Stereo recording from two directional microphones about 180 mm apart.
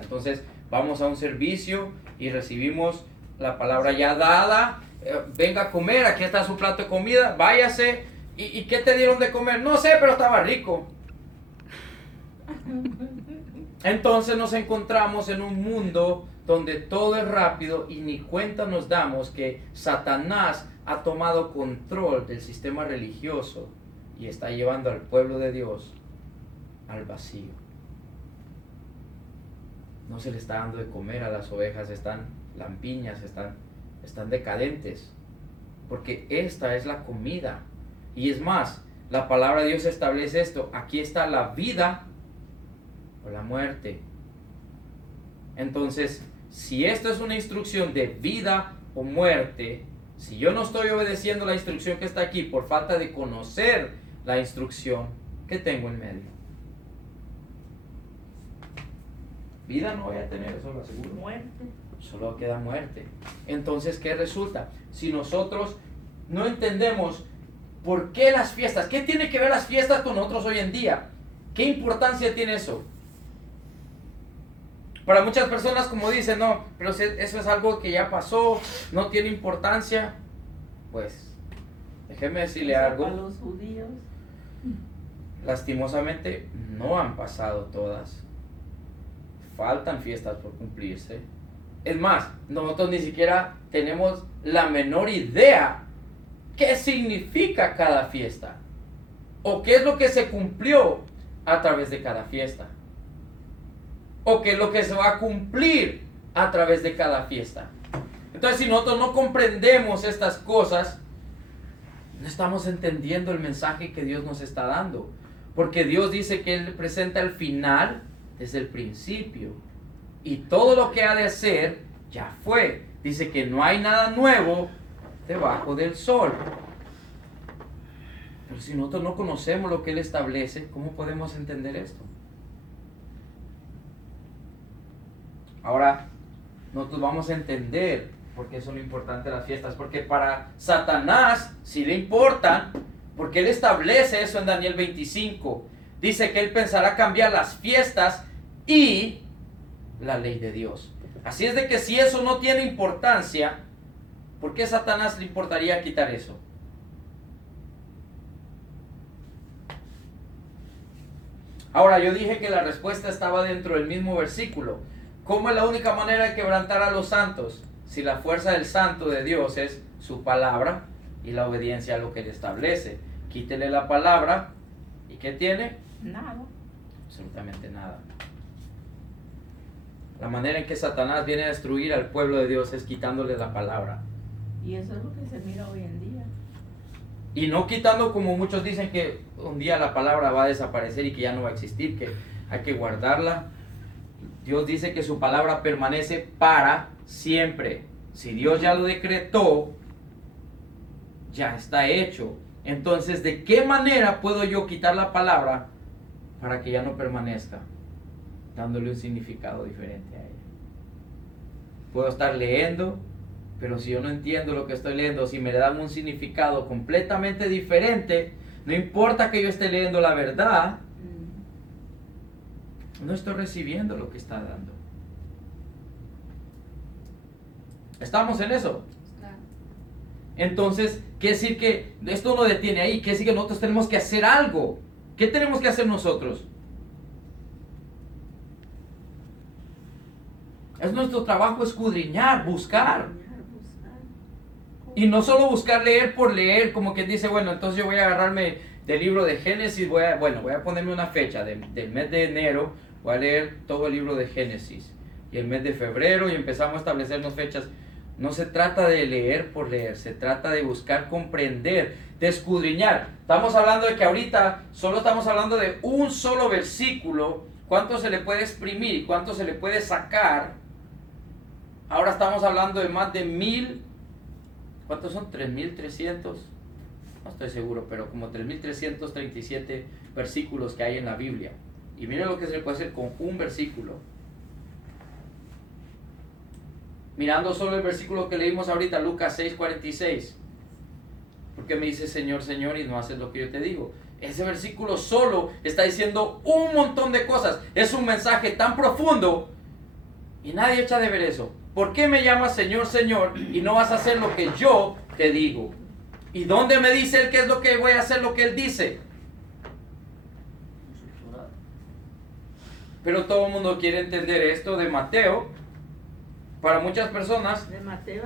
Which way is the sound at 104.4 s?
25° left (ahead or behind).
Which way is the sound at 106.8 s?
25° left (ahead or behind).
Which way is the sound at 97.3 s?
25° left (ahead or behind).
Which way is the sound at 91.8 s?
25° left (ahead or behind).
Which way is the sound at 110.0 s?
25° left (ahead or behind).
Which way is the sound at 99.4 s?
25° left (ahead or behind).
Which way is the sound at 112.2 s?
25° left (ahead or behind).